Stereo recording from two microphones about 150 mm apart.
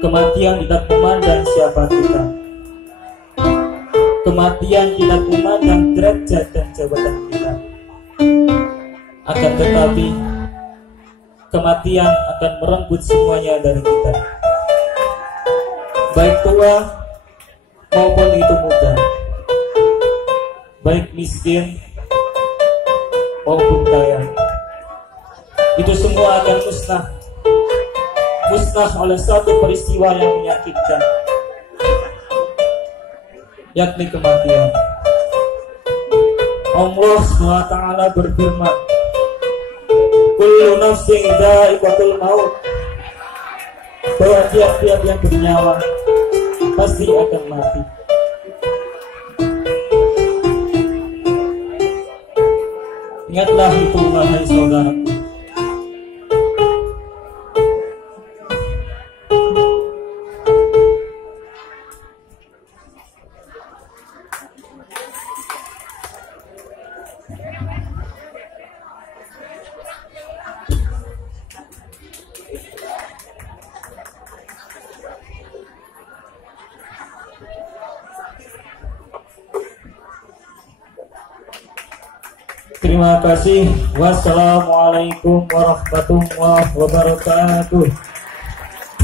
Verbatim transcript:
Kematian tidak memandang siapa kita. Kematian tidak memandang derajat dan jabatan kita. Akan tetapi kematian akan merenggut semuanya dari kita, baik tua maupun itu muda, baik miskin maupun kaya. Itu semua akan musnah musnah oleh satu peristiwa yang menyakitkan, yakni kematian. Allah subhanahu wa taala berfirman, kullu nafsin dha'iqatul maut, bahwa tiap-tiap yang bernyawa pasti akan mati. Ingatlah itu, wahai saudaraku. Terima kasih. Wassalamualaikum warahmatullahi wabarakatuh.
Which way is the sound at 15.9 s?
45° left (ahead or behind).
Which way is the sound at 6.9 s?
40° left (ahead or behind).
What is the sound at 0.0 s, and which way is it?
Speech, 40° left (ahead or behind).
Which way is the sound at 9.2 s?
40° left (ahead or behind).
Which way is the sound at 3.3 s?
40° left (ahead or behind).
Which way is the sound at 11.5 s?
40° left (ahead or behind).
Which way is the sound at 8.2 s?
40° left (ahead or behind).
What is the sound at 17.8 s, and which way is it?
Music, 40° left (ahead or behind).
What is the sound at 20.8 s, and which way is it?
Speech, 40° left (ahead or behind).